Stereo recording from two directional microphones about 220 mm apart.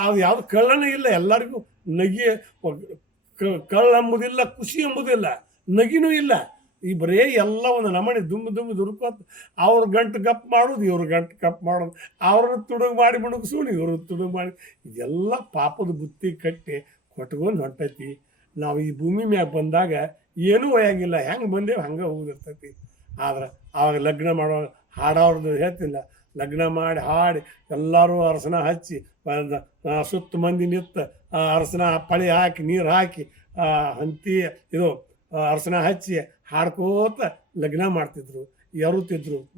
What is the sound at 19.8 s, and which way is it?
Speech, 40° right (ahead or behind).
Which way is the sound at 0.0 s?
35° right (ahead or behind).